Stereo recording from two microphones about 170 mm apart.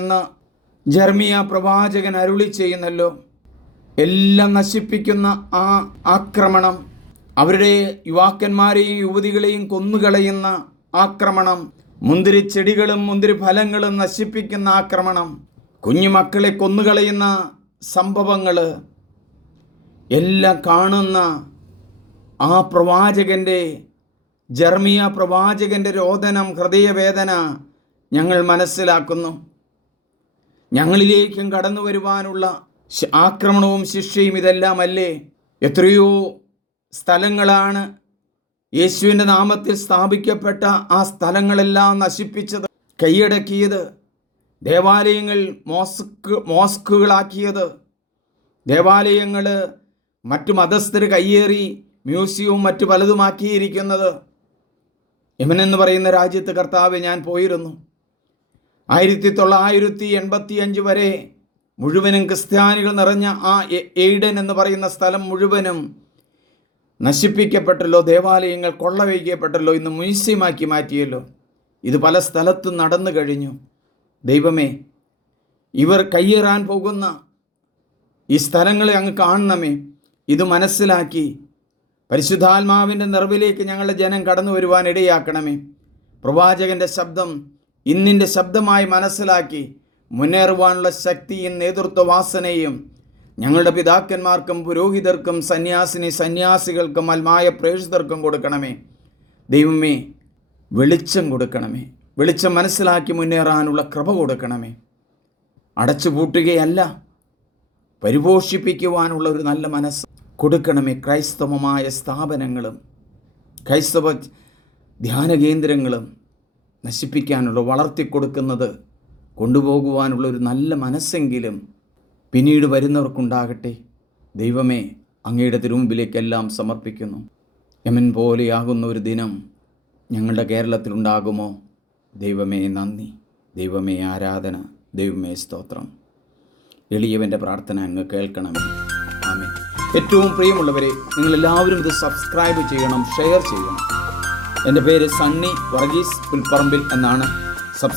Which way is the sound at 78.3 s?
20° left (ahead or behind).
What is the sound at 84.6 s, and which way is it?
A man's voice, 20° left (ahead or behind).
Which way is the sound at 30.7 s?
20° left (ahead or behind).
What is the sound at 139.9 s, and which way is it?
Speech, 25° left (ahead or behind).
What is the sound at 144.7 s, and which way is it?
Speech, 30° left (ahead or behind).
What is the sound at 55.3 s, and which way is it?
A man's voice, 20° left (ahead or behind).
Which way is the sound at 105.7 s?
20° left (ahead or behind).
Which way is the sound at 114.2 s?
20° left (ahead or behind).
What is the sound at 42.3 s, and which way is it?
A man's voice, 20° left (ahead or behind).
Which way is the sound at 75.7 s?
25° left (ahead or behind).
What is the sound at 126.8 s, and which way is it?
Speech, 20° left (ahead or behind).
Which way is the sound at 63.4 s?
25° left (ahead or behind).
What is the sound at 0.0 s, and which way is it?
A man's voice, 15° left (ahead or behind).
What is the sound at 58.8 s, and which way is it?
A man's voice, 20° left (ahead or behind).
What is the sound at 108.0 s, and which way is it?
A man's voice, 20° left (ahead or behind).